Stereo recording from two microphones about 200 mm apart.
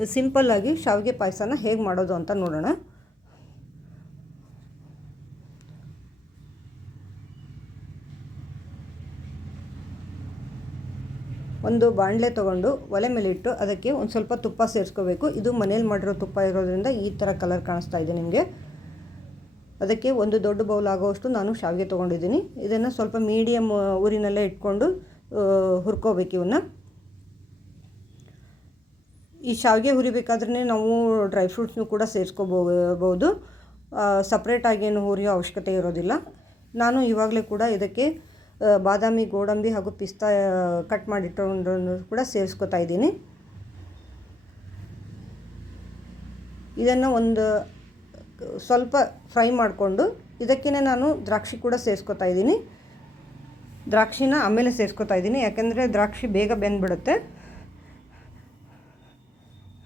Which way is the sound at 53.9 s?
10° left (ahead or behind).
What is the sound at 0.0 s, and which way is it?
Speech, 5° left (ahead or behind).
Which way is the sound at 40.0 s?
15° left (ahead or behind).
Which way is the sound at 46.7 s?
15° left (ahead or behind).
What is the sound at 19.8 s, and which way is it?
Speech, 20° left (ahead or behind).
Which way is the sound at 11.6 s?
15° left (ahead or behind).